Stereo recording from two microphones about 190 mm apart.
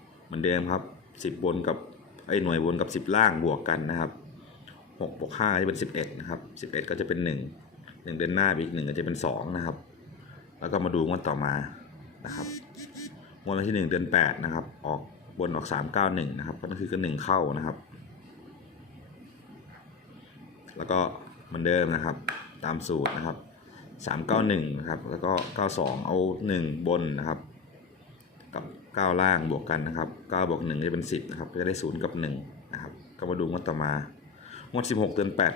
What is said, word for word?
เหมือนเดิมครับสิบบนกับไอ้หน่วยบนกับสิบล่างบวกกันนะครับหกบวกห้าจะเป็นสิบเอ็ดนะครับสิบเอ็ดก็จะเป็นหนึ่ง หนึ่งเดินหน้าอีกหนึ่งก็จะเป็นสองนะครับแล้วก็มาดูงวดต่อมานะครับงวดที่หนึ่งเดือนแปดนะครับออกบนออกสามเก้าหนึ่งนะครับก็คือก็หนึ่งเข้านะครับแล้วก็เหมือนเดิมนะครับตามสูตรนะครับสามเก้าหนึ่งนะครับแล้วก็เก้าสองเอาหนึ่งบนนะครับกับเก้าล่างบวกกันนะครับเก้าบวกหนึ่งจะเป็นสิบนะครับก็จะได้ศูนย์กับหนึ่งนะครับก็มาดูงวดต่อมางวดสิบหกเดือนแปด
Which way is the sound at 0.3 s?
40° left (ahead or behind).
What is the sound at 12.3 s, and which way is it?
Buzzer, 15° left (ahead or behind).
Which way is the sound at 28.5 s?
35° left (ahead or behind).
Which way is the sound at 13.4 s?
35° left (ahead or behind).